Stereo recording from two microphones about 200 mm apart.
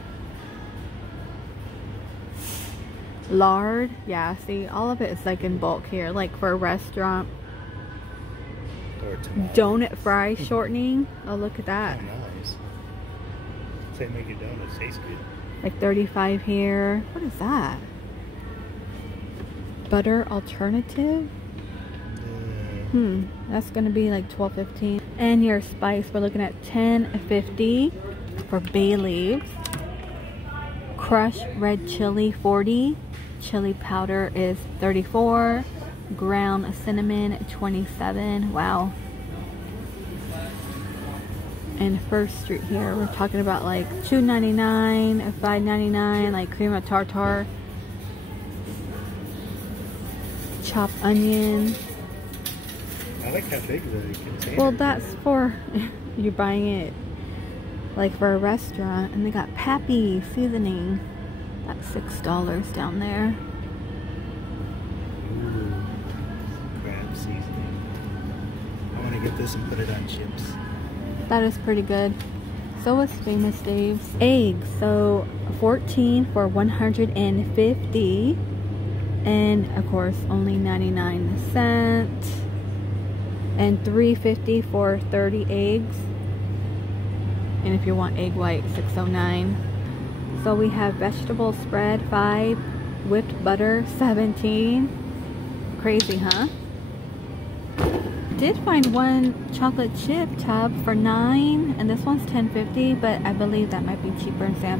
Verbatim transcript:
Lard, yeah, see, all of it is like in bulk here, like for a restaurant. Donut fry shortening. Oh, look at that. Oh, nice. Say making donuts tastes good. Like thirty-five here. What is that? Butter alternative. Yeah. Hmm. That's gonna be like twelve fifteen. And your spice, we're looking at ten fifty for bay leaves. Crushed red chili forty. Chili powder is thirty-four. Ground cinnamon twenty-seven. Wow. And First Street here, we're talking about like two ninety-nine, five ninety-nine, like cream of tartar. Chopped onion. I like how big the container. Well, that's for you're buying it like for a restaurant. And they got Pappy seasoning. That's six dollars down there. Ooh, crab seasoning. I want to get this and put it on chips. That is pretty good. So is Famous Dave's. Eggs, so fourteen for one hundred fifty, and of course only ninety-nine cents. And three fifty for thirty eggs. And if you want egg white, six oh nine. So we have vegetable spread five, whipped butter seventeen. Crazy, huh? Did find one chocolate chip tub for nine, and this one's ten fifty, but I believe that might be cheaper in Sam's.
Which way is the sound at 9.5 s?
10° left (ahead or behind).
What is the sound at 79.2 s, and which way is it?
Speech, 10° left (ahead or behind).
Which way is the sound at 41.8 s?
10° left (ahead or behind).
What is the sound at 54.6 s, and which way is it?
Speech, 10° left (ahead or behind).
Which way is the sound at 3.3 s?
15° left (ahead or behind).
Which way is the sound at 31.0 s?
10° left (ahead or behind).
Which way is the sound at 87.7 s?
10° left (ahead or behind).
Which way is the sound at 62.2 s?
10° left (ahead or behind).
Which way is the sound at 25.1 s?
5° left (ahead or behind).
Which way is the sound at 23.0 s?
20° left (ahead or behind).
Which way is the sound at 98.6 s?
15° left (ahead or behind).